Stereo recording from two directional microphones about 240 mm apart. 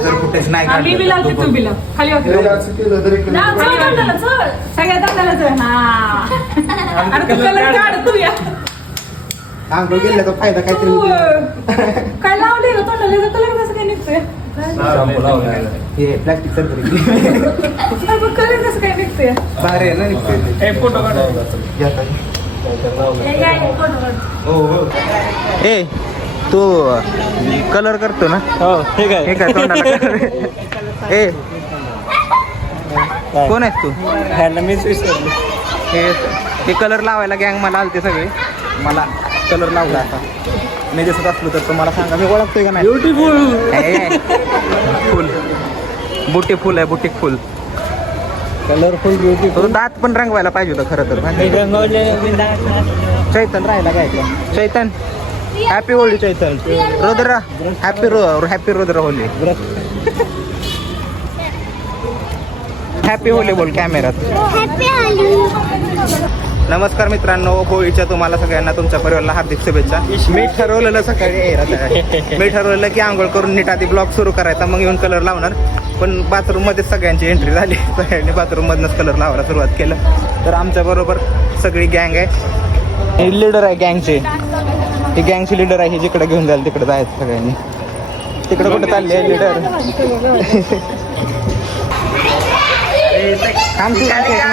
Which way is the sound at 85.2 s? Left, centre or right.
Centre.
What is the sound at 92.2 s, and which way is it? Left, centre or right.
Children playing, centre.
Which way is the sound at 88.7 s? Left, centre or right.
Centre.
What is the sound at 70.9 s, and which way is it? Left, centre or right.
Speech, centre.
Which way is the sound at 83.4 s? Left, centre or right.
Centre.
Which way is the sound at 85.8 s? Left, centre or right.
Centre.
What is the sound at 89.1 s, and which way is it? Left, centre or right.
Speech, centre.